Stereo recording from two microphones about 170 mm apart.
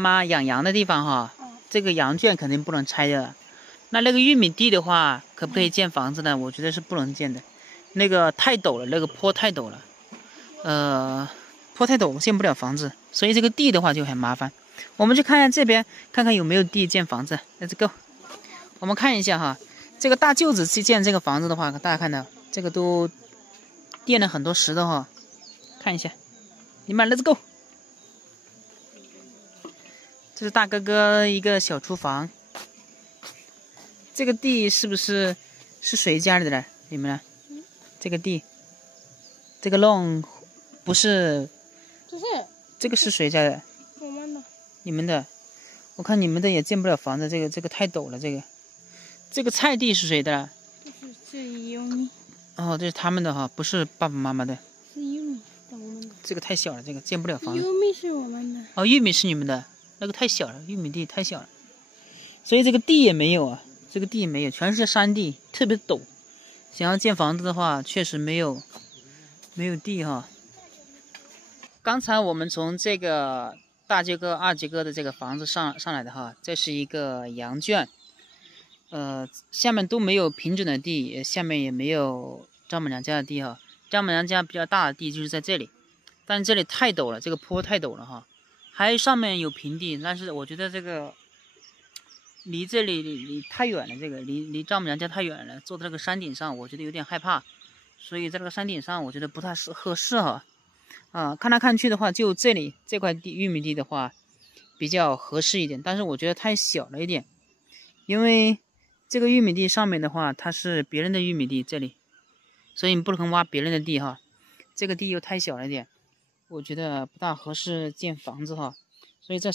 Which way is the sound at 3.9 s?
5° left (ahead or behind).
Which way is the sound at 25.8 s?
30° left (ahead or behind).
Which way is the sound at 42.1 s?
35° left (ahead or behind).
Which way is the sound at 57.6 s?
35° left (ahead or behind).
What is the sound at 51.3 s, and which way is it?
Speech, 75° left (ahead or behind).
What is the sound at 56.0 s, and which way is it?
Speech, 20° left (ahead or behind).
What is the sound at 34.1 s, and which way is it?
Speech, 10° left (ahead or behind).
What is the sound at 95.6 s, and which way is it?
Speech, centre (ahead or behind).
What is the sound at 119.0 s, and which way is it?
Bird, 30° left (ahead or behind).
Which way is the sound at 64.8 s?
25° left (ahead or behind).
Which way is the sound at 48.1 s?
5° left (ahead or behind).